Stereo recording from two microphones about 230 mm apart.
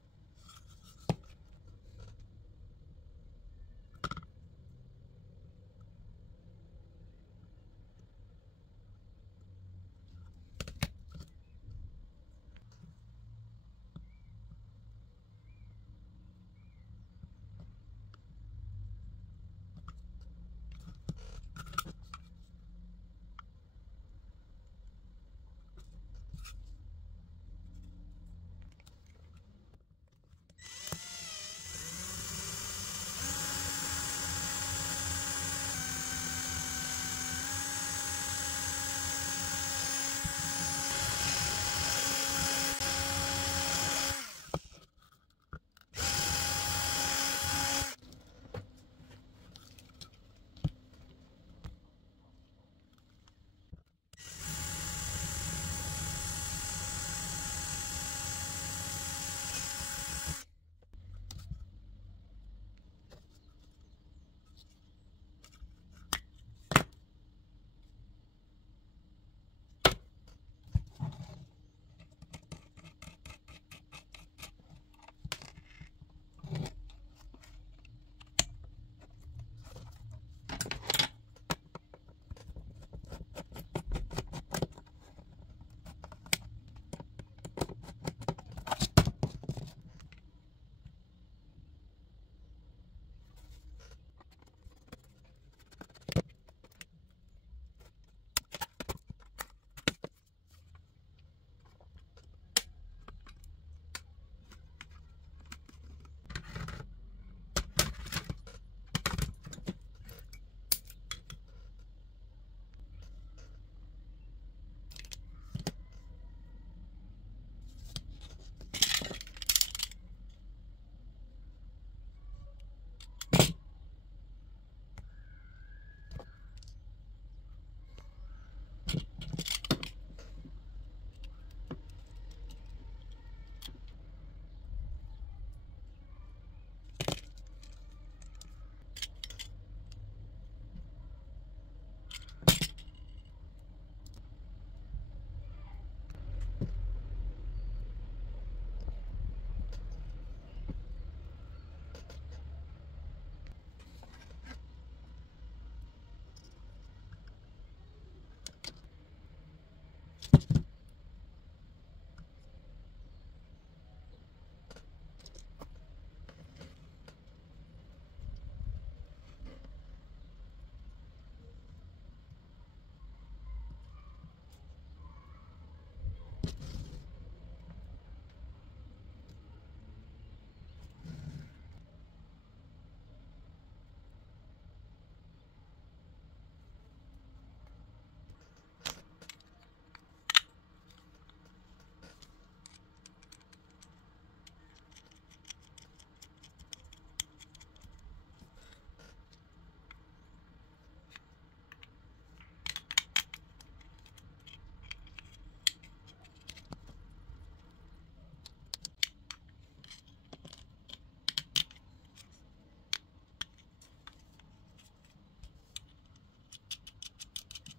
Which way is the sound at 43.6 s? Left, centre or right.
Left.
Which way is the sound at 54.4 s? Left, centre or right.
Centre.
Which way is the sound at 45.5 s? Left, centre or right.
Centre.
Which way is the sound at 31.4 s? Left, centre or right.
Centre.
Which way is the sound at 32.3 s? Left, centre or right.
Centre.